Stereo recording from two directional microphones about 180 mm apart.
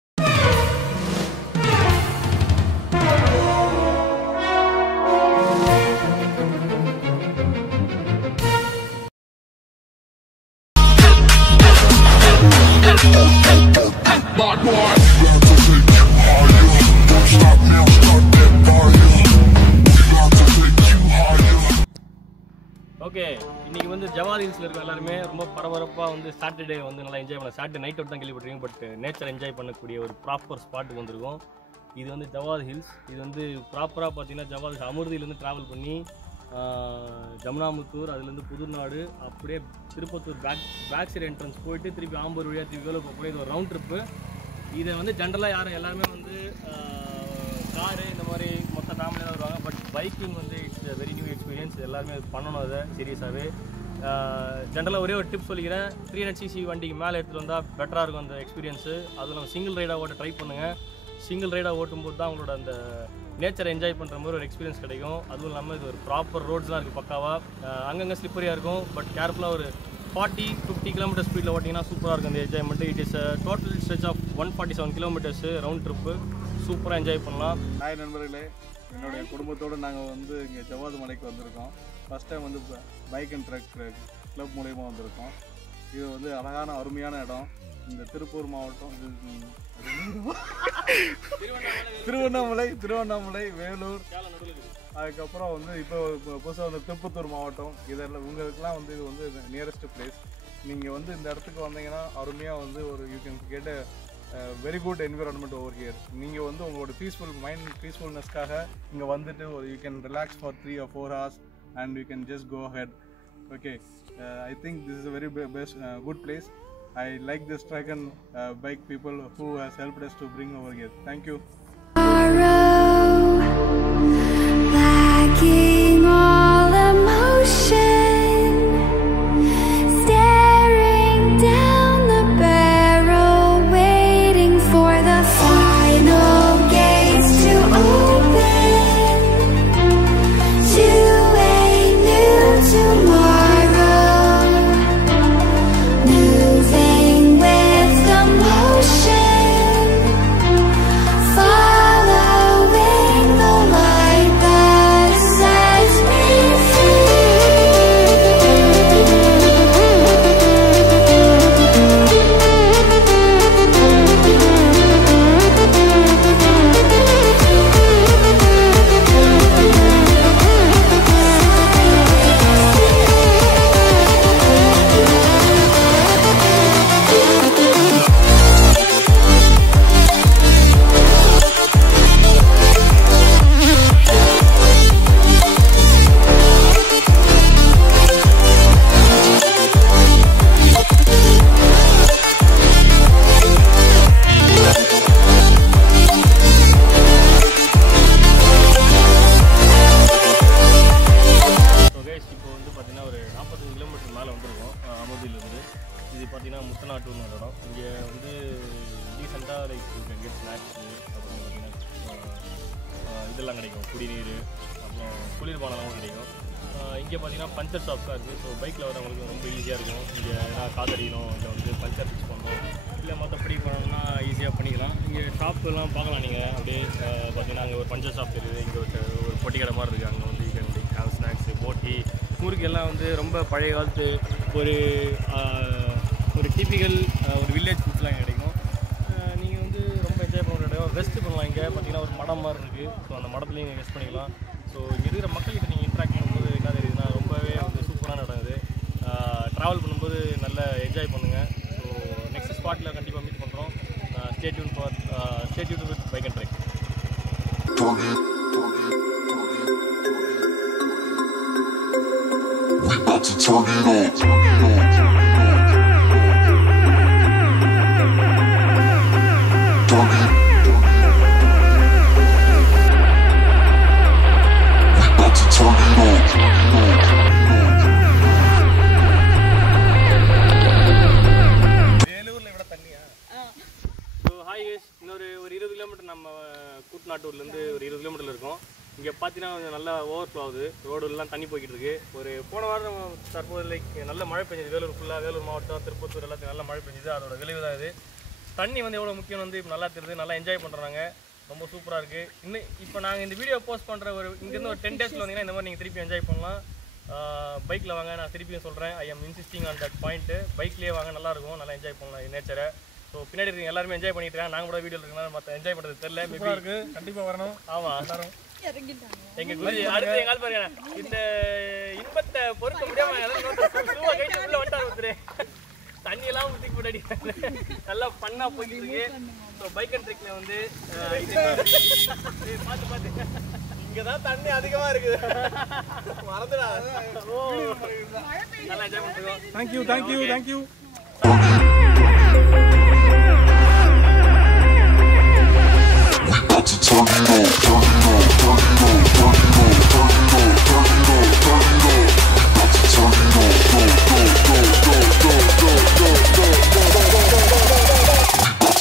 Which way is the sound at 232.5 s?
10° right (ahead or behind).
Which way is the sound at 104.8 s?
Centre (ahead or behind).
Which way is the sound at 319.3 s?
5° left (ahead or behind).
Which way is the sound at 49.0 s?
15° left (ahead or behind).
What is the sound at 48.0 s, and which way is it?
Vehicle, 30° left (ahead or behind).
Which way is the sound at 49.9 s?
15° left (ahead or behind).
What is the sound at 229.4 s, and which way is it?
Speech, 20° right (ahead or behind).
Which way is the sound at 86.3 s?
10° left (ahead or behind).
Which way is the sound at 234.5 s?
35° right (ahead or behind).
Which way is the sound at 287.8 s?
5° left (ahead or behind).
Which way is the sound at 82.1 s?
5° left (ahead or behind).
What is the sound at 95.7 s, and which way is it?
Speech, 10° left (ahead or behind).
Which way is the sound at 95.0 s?
10° left (ahead or behind).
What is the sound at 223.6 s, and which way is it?
Speech, 80° right.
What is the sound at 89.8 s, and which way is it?
Speech, centre (ahead or behind).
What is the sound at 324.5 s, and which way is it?
Speech, 15° left (ahead or behind).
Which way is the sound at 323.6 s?
70° right (ahead or behind).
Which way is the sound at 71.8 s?
5° left (ahead or behind).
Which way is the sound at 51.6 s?
15° left (ahead or behind).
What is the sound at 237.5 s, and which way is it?
Speech, 80° right.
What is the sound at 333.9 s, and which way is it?
Speech, 15° right (ahead or behind).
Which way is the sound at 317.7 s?
10° left (ahead or behind).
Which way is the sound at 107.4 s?
10° left (ahead or behind).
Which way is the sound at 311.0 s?
5° left (ahead or behind).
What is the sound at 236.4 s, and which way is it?
Speech, 55° right (ahead or behind).